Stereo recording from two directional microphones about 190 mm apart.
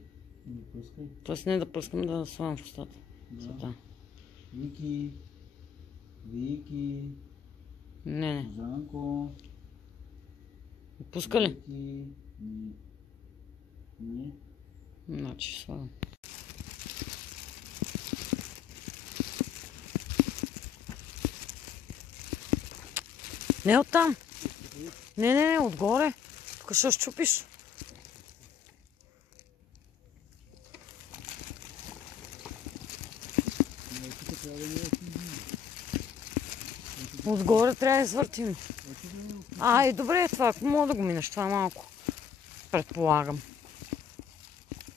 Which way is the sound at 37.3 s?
15° right (ahead or behind).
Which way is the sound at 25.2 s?
15° right (ahead or behind).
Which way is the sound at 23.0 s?
10° right (ahead or behind).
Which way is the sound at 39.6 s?
15° right (ahead or behind).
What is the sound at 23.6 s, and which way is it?
Speech, 10° right (ahead or behind).